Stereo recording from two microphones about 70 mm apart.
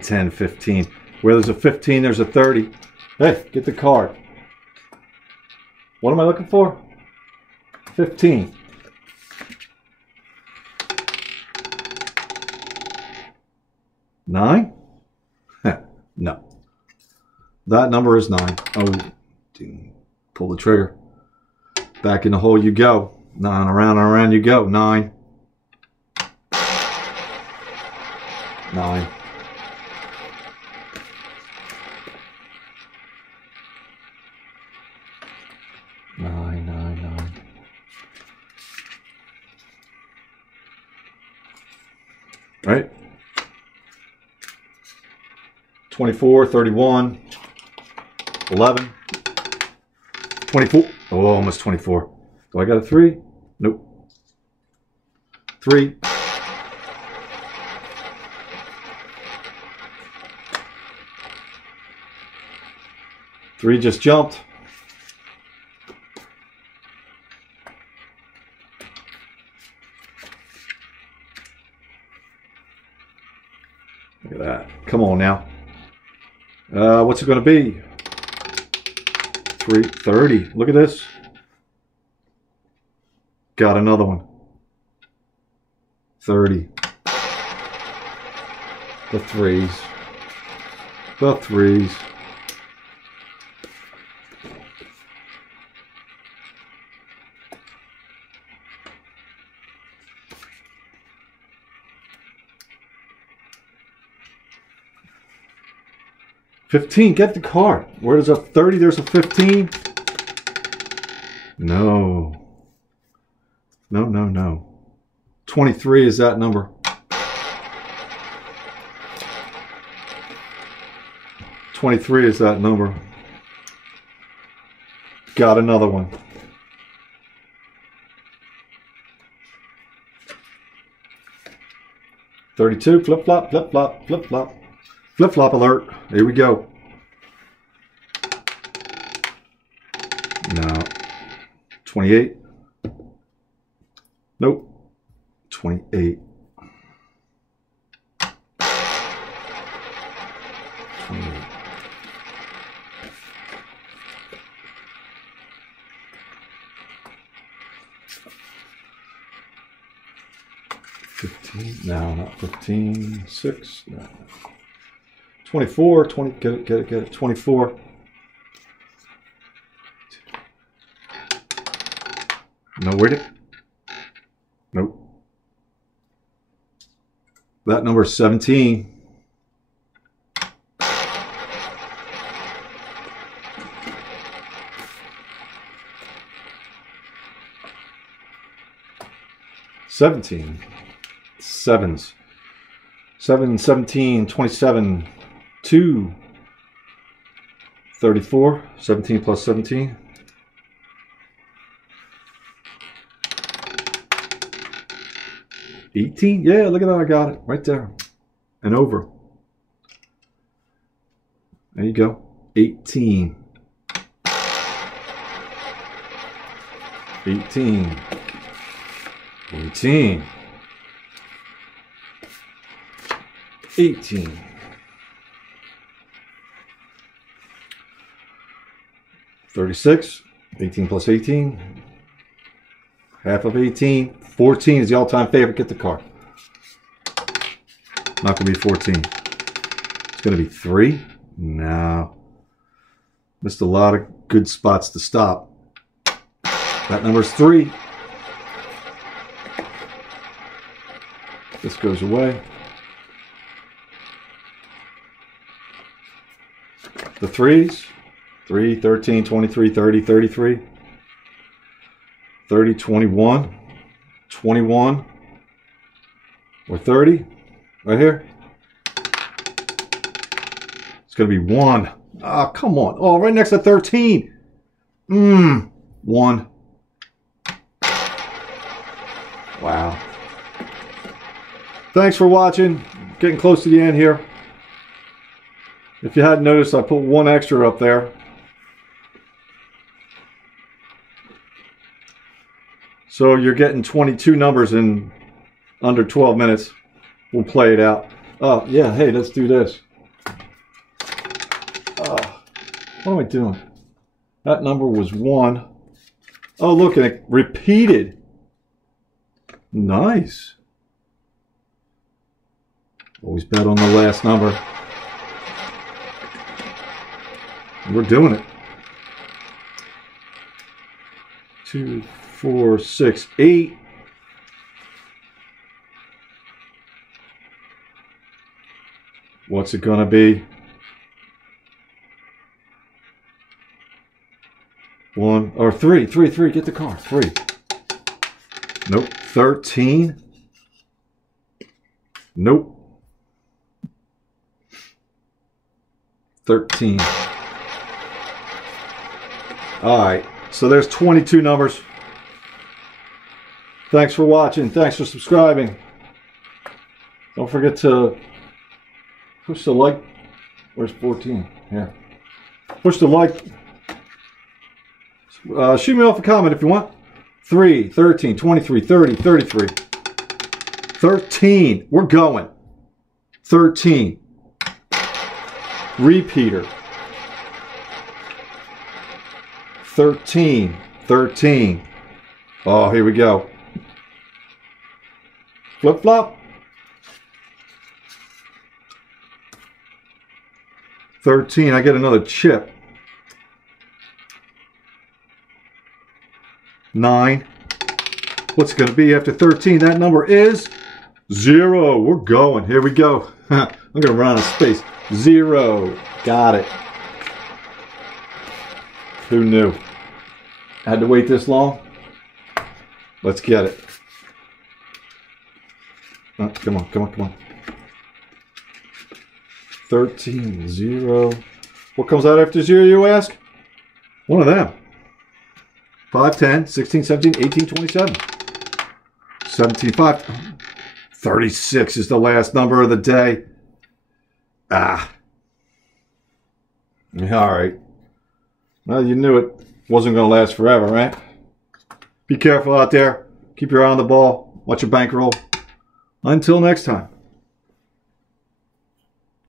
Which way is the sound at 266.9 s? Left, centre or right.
Centre.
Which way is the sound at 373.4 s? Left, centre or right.
Left.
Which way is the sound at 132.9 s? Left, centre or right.
Centre.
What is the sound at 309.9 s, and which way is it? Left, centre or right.
Speech, centre.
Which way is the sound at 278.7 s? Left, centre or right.
Left.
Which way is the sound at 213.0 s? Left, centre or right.
Centre.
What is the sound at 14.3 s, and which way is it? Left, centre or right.
Speech, centre.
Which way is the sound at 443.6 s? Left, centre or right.
Centre.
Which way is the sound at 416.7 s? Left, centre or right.
Centre.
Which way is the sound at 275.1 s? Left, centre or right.
Centre.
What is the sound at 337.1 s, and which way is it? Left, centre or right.
Speech, left.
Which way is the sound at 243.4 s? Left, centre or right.
Centre.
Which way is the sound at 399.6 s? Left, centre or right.
Centre.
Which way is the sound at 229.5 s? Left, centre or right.
Centre.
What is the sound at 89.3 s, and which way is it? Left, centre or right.
Speech, centre.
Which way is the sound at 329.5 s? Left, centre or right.
Centre.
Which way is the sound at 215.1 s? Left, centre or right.
Left.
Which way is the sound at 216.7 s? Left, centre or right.
Left.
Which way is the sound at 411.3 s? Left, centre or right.
Centre.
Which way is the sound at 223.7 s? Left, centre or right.
Centre.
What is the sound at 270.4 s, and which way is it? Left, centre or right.
Coin, centre.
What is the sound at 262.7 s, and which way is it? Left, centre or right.
Speech, centre.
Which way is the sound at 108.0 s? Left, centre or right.
Centre.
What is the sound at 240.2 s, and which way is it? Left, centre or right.
Speech, left.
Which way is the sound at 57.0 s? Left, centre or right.
Left.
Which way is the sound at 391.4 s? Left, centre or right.
Centre.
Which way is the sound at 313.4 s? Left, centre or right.
Left.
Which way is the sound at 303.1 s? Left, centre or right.
Centre.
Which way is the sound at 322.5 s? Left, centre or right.
Left.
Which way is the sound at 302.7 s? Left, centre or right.
Centre.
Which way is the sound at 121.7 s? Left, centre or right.
Centre.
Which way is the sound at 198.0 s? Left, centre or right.
Centre.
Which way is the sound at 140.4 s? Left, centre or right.
Centre.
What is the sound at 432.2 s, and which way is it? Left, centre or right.
Speech, centre.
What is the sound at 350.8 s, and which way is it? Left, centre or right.
Speech, centre.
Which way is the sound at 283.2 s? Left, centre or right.
Centre.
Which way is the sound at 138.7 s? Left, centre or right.
Centre.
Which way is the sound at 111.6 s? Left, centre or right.
Centre.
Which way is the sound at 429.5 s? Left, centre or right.
Centre.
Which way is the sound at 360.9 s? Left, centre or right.
Left.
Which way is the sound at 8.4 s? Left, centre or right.
Centre.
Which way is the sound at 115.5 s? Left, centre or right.
Centre.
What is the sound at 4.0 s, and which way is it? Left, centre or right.
Cat, centre.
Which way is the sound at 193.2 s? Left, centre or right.
Centre.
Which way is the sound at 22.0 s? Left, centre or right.
Centre.